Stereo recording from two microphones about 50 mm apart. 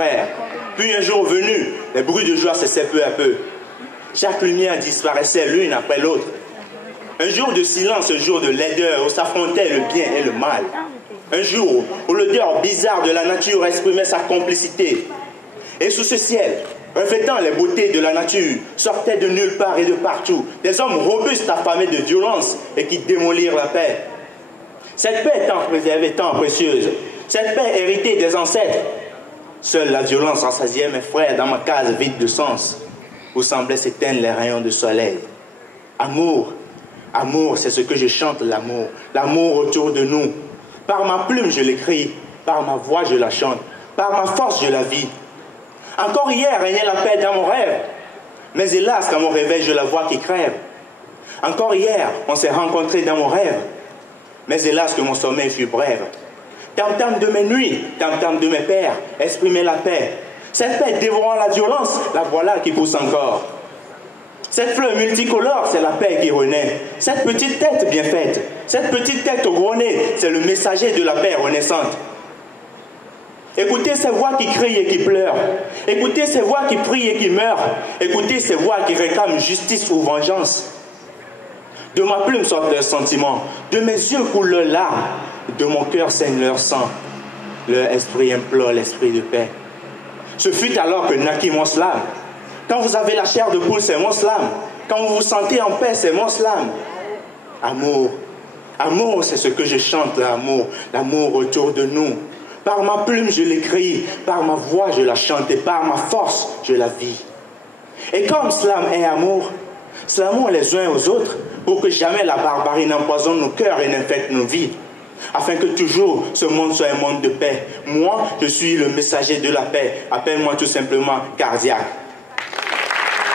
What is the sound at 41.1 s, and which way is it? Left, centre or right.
A man's voice, left.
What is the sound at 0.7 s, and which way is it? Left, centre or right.
A man's voice, left.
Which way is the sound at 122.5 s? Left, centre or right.
Right.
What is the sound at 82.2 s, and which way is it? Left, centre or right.
A man's voice, left.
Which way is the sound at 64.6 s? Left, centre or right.
Left.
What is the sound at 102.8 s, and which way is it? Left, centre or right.
A man's voice, left.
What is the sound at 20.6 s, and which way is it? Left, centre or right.
A man's voice, left.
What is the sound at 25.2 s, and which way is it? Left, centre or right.
A man's voice, left.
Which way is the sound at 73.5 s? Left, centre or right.
Left.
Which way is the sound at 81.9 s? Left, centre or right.
Left.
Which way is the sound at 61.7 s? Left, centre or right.
Left.